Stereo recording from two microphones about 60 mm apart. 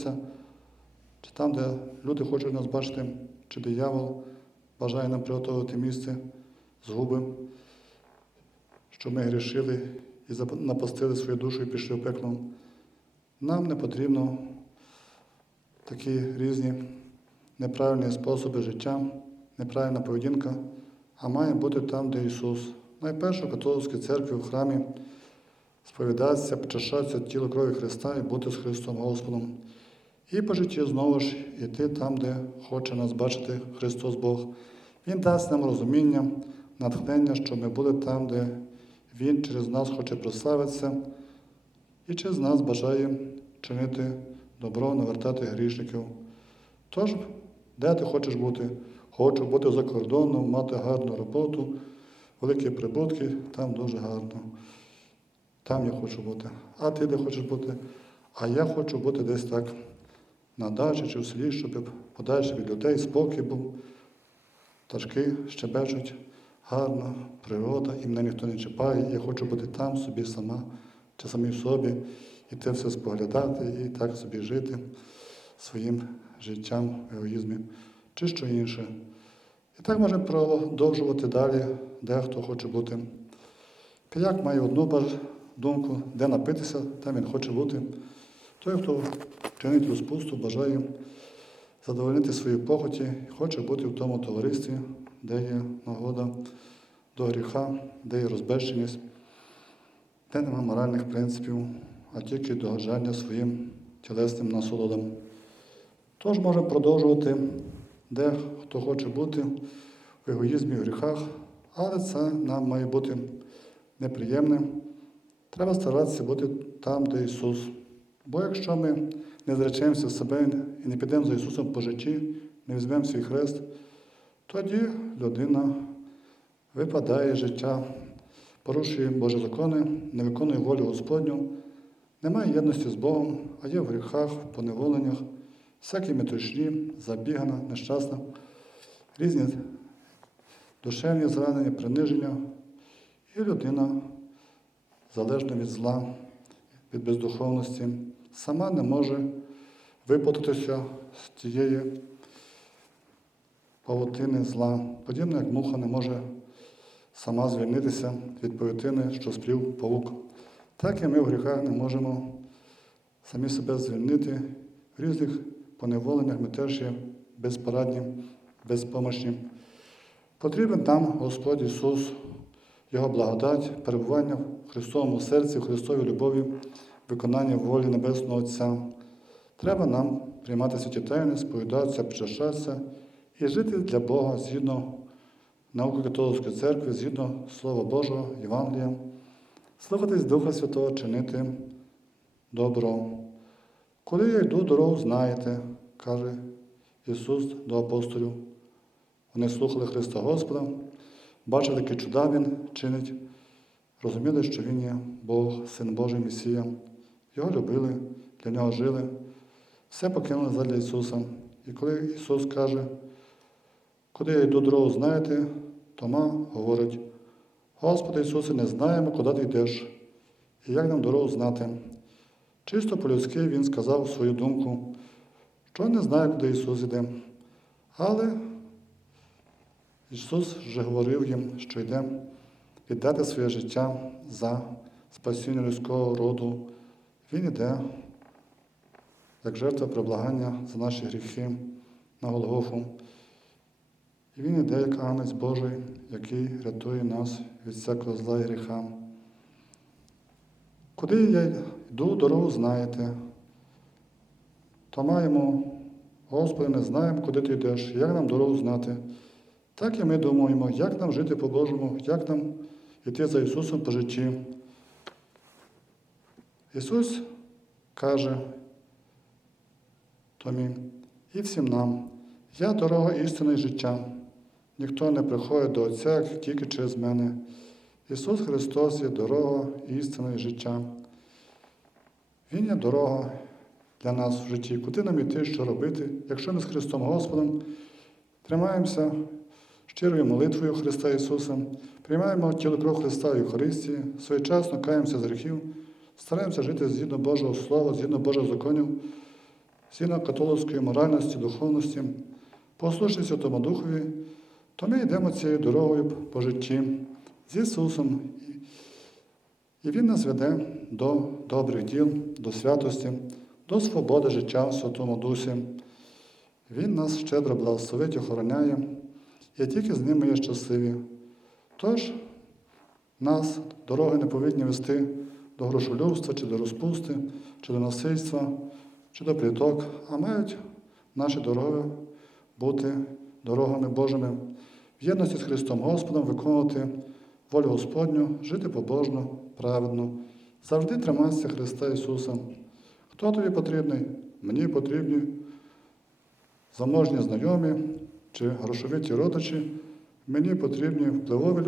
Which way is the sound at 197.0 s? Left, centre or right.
Centre.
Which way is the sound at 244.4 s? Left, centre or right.
Centre.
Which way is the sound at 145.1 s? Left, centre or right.
Centre.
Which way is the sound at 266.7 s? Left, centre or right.
Centre.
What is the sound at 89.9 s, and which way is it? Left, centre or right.
A man's voice, centre.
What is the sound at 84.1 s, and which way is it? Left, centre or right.
A man's voice, centre.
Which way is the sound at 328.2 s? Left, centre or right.
Centre.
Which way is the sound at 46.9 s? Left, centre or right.
Centre.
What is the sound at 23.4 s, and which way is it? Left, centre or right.
A man's voice, centre.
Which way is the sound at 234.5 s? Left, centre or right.
Centre.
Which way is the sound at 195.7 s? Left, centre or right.
Centre.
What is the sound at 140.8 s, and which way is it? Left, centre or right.
A man's voice, centre.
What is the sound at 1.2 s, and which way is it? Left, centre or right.
A man's voice, centre.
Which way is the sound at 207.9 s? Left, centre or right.
Centre.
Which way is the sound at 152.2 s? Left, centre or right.
Centre.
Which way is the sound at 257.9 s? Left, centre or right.
Centre.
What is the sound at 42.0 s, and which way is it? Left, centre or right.
A man's voice, centre.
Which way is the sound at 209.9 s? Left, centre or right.
Centre.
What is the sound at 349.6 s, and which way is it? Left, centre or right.
A man's voice, centre.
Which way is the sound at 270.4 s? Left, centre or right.
Centre.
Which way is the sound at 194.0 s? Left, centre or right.
Centre.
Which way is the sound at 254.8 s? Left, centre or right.
Centre.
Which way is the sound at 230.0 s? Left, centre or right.
Centre.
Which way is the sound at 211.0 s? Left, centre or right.
Centre.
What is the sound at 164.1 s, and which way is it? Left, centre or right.
A man's voice, centre.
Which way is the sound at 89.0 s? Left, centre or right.
Centre.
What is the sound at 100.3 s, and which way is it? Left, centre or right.
A man's voice, centre.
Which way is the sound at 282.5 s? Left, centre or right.
Centre.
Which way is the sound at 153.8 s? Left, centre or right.
Centre.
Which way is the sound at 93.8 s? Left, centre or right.
Centre.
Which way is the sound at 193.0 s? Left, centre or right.
Centre.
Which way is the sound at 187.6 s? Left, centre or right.
Centre.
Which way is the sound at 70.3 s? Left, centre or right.
Centre.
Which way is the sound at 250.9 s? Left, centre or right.
Centre.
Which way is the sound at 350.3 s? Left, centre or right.
Centre.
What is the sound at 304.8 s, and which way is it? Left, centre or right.
A man's voice, centre.